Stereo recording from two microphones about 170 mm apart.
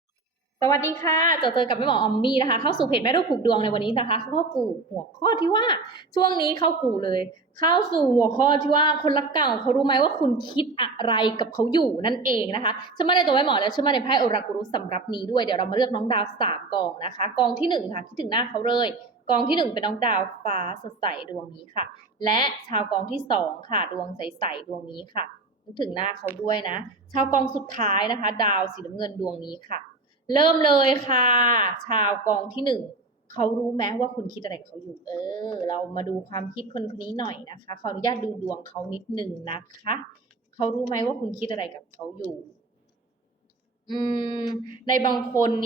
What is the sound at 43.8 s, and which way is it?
A woman's voice, 25° left (ahead or behind).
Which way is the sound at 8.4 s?
25° left (ahead or behind).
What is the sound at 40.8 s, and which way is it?
A woman's voice, 30° left (ahead or behind).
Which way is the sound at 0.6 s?
15° left (ahead or behind).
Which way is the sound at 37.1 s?
25° left (ahead or behind).